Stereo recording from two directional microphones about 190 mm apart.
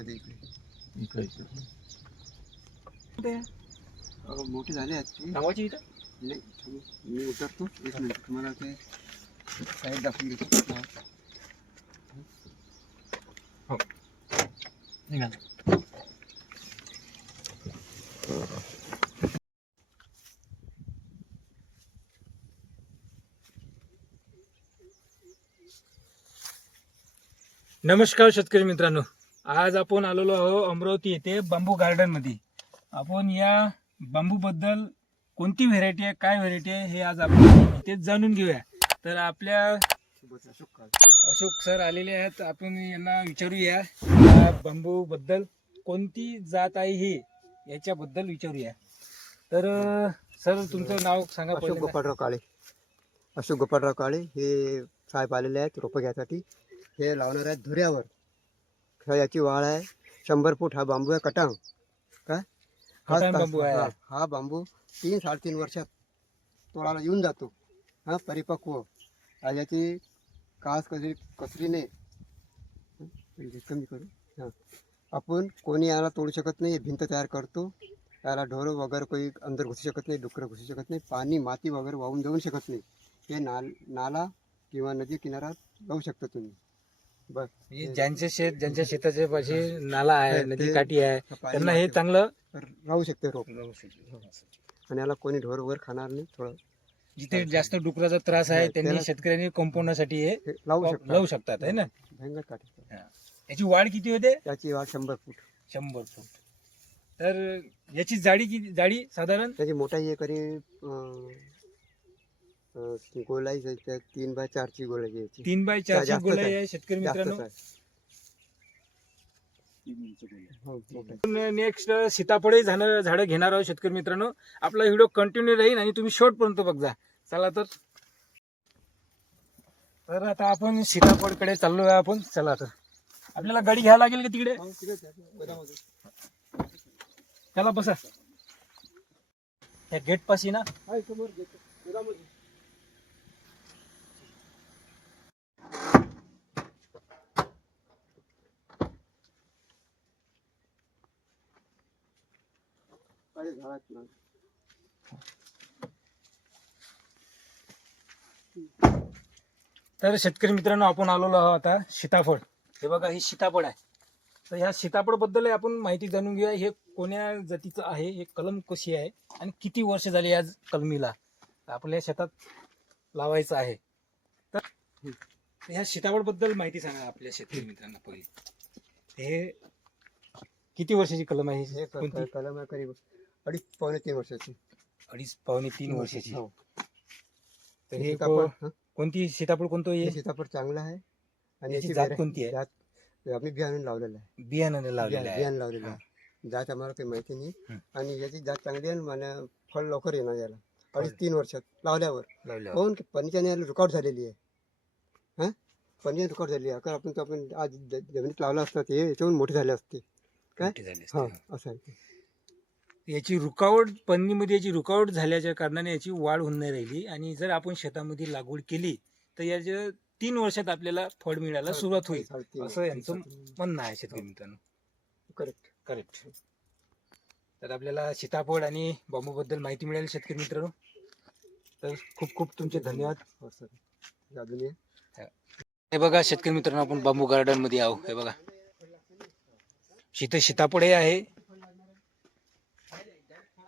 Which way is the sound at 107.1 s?
45° right (ahead or behind).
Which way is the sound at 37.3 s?
Centre (ahead or behind).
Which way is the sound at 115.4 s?
40° right (ahead or behind).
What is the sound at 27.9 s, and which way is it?
A man's voice, centre (ahead or behind).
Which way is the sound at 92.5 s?
45° left (ahead or behind).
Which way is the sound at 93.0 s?
25° left (ahead or behind).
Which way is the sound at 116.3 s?
40° right (ahead or behind).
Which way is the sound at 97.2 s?
55° right (ahead or behind).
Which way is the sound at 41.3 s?
55° right (ahead or behind).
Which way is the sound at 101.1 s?
35° right (ahead or behind).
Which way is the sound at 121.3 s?
10° left (ahead or behind).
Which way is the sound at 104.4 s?
15° left (ahead or behind).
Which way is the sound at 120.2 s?
35° left (ahead or behind).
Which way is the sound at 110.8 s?
15° left (ahead or behind).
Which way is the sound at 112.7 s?
15° left (ahead or behind).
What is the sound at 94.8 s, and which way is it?
Speech, 10° left (ahead or behind).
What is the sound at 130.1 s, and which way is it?
Speech, 15° left (ahead or behind).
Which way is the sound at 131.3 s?
5° left (ahead or behind).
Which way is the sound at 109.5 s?
10° left (ahead or behind).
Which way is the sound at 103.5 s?
45° right (ahead or behind).